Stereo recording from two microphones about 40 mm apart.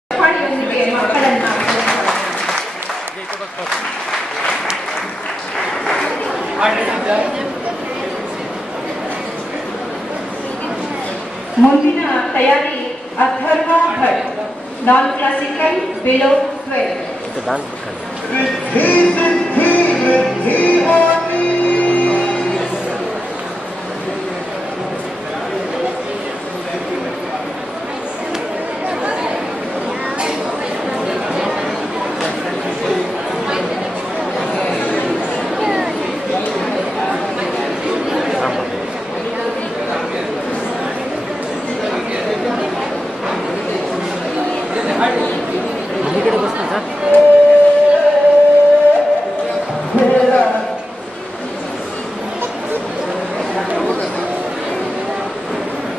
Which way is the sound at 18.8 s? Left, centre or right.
Left.